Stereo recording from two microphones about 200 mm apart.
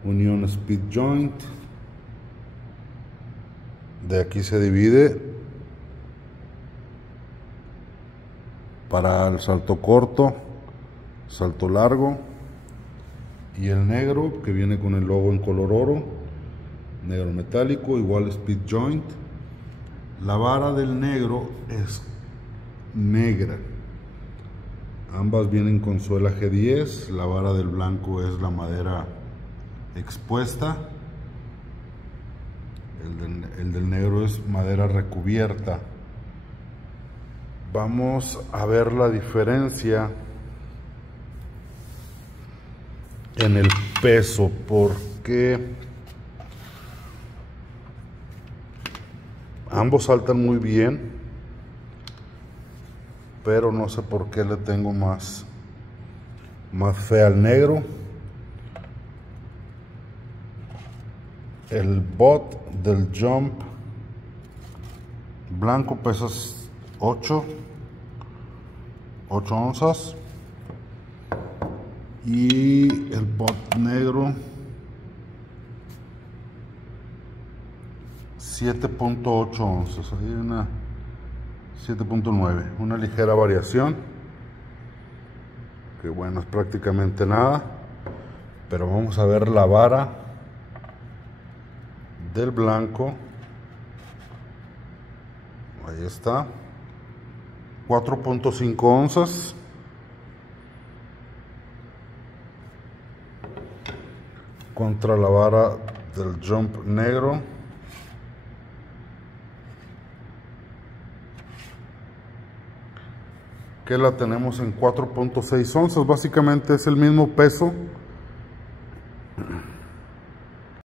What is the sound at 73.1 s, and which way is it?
Speech, 20° right (ahead or behind).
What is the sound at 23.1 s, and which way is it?
A man's voice, 10° left (ahead or behind).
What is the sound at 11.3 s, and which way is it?
A man's voice, 20° left (ahead or behind).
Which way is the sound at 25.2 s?
5° left (ahead or behind).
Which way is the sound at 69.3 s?
5° right (ahead or behind).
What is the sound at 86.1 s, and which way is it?
A man's voice, 10° left (ahead or behind).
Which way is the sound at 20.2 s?
5° left (ahead or behind).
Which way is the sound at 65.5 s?
5° right (ahead or behind).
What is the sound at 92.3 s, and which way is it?
A man's voice, centre (ahead or behind).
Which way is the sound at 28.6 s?
15° right (ahead or behind).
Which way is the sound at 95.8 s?
Centre (ahead or behind).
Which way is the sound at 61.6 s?
5° right (ahead or behind).